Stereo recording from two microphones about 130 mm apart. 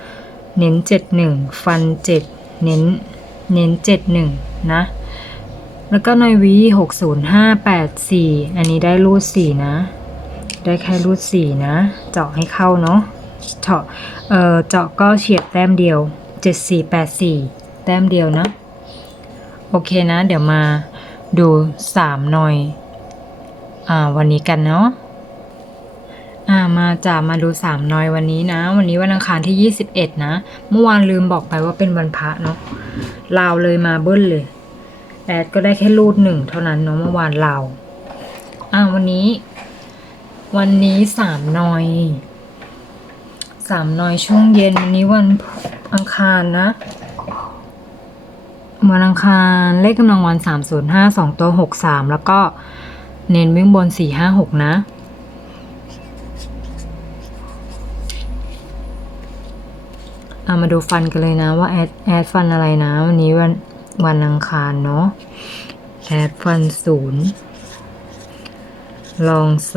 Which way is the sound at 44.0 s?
35° left (ahead or behind).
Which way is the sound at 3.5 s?
5° left (ahead or behind).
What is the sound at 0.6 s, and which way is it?
Speech, 5° left (ahead or behind).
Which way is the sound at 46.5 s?
25° left (ahead or behind).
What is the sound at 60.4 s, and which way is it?
A woman's voice, 25° left (ahead or behind).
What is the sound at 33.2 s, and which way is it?
Speech, centre (ahead or behind).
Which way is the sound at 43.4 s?
25° left (ahead or behind).